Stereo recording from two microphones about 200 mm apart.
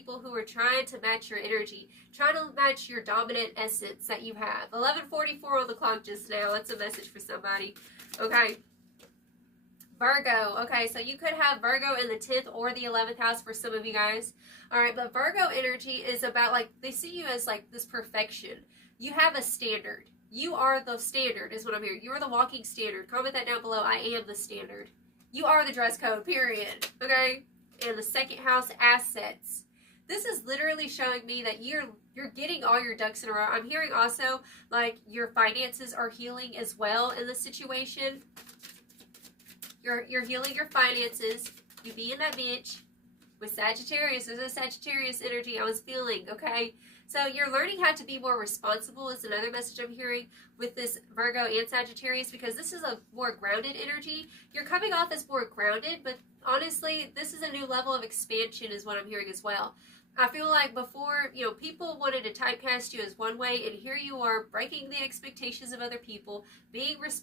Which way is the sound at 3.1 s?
10° right (ahead or behind).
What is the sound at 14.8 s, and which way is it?
A woman's voice, 15° right (ahead or behind).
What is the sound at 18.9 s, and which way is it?
A woman's voice, 15° right (ahead or behind).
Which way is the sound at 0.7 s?
15° right (ahead or behind).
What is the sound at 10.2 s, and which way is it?
A woman's voice, 10° right (ahead or behind).